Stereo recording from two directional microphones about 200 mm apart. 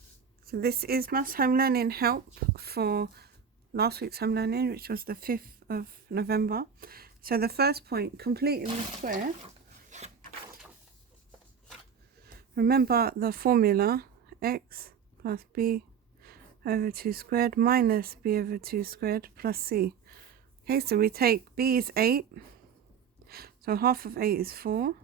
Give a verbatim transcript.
So this is Maths Home Learning Help for last week's home learning, which was the fifth of November. So the first point, completing the square. Remember the formula, x plus b over two squared minus b over two squared plus c. Okay, so we take b is eight, so half of eight is four.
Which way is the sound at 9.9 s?
35° right (ahead or behind).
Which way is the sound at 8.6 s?
40° right (ahead or behind).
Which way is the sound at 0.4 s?
50° right (ahead or behind).